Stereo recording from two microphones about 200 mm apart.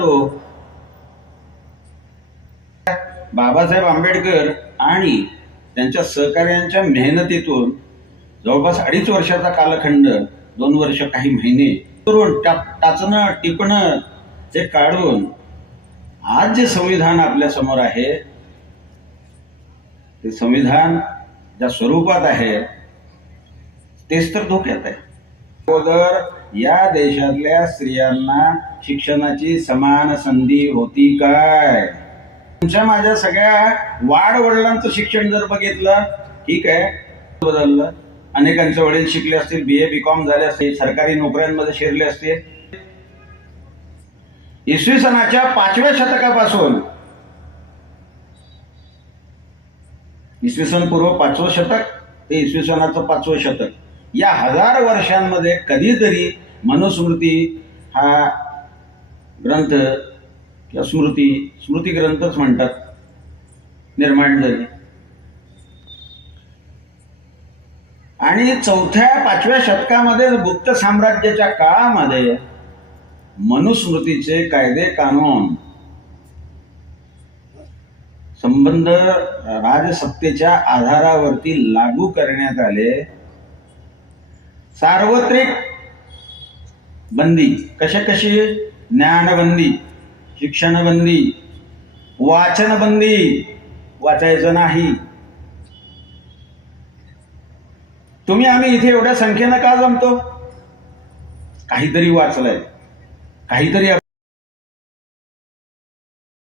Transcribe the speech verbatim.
बाबासाहेब आंबेडकर आणि त्यांच्या सहकार्यांच्या मेहनतीतून जवळपास अडीच वर्षाचा कालखंड, दोन वर्ष काही महिने करून टाचणं टिपणं ते काढून आज जे संविधान आपल्या समोर आहे ते संविधान ज्या स्वरूपात आहे तेच तर धोक्यात आहे. अगोदर या देशातल्या स्त्रियांना शिक्षणाची समान संधी होती काय? तुमच्या माझ्या सगळ्या वाड वडिलांचं शिक्षण जर बघितलं, ठीक आहे, बदललं. अनेकांचे वडील शिकले असतील, बी ए बी कॉम झाले असतील, सरकारी नोकऱ्यांमध्ये शिरले असतील. इसवी सनाच्या पाचव्या शतकापासून, इसवी सन पूर्व पाचवं शतक ते इसवी सनाचं पाचवं शतक, या हजार वर्षांमध्ये कधीतरी मनुस्मृती हा ग्रंथ किंवा स्मृती स्मृती ग्रंथच म्हणतात निर्माण झाली. आणि चौथ्या पाचव्या शतकामध्ये गुप्त साम्राज्याच्या काळामध्ये मनुस्मृतीचे कायदे कानून संबंध राजसत्तेच्या आधारावरती लागू करण्यात आले. सार्वत्रिक बंदी, कशा कशी? ज्ञानबंदी, शिक्षणबंदी, वाचनबंदी, वाचायचं नाही. तुम्ही आम्ही इथे एवढ्या संख्येनं का जमतो? काहीतरी वाचलंय, काहीतरी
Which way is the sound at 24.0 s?
50° right (ahead or behind).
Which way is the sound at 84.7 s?
45° right (ahead or behind).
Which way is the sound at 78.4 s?
50° right (ahead or behind).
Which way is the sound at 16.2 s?
50° right (ahead or behind).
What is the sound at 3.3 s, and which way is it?
A man's voice, 50° right (ahead or behind).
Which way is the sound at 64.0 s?
45° right (ahead or behind).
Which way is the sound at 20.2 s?
50° right (ahead or behind).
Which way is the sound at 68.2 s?
50° right (ahead or behind).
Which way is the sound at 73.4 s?
45° right (ahead or behind).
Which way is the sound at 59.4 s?
45° right (ahead or behind).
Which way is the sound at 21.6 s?
50° right (ahead or behind).